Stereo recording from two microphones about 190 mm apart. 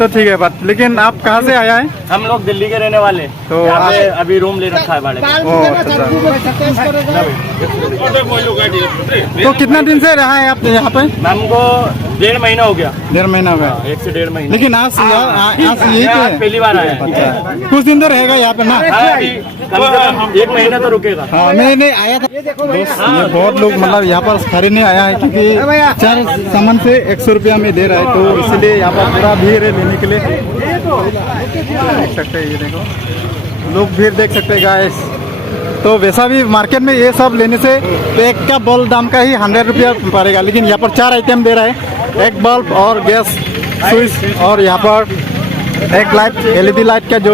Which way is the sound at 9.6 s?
25° left (ahead or behind).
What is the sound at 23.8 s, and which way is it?
Speech, 30° left (ahead or behind).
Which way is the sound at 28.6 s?
25° left (ahead or behind).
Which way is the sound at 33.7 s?
20° left (ahead or behind).